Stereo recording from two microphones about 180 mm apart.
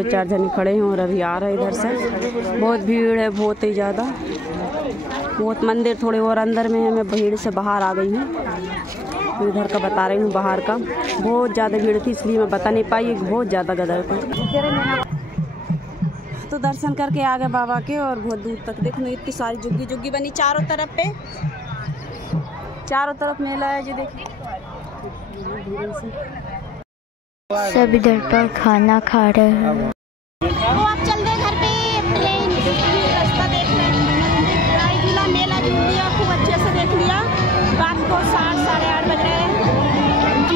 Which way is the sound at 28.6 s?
35° left (ahead or behind).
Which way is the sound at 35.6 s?
45° right (ahead or behind).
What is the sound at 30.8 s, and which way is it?
Speech, centre (ahead or behind).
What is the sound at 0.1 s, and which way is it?
Speech, 10° right (ahead or behind).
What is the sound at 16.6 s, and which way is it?
Speech, 10° right (ahead or behind).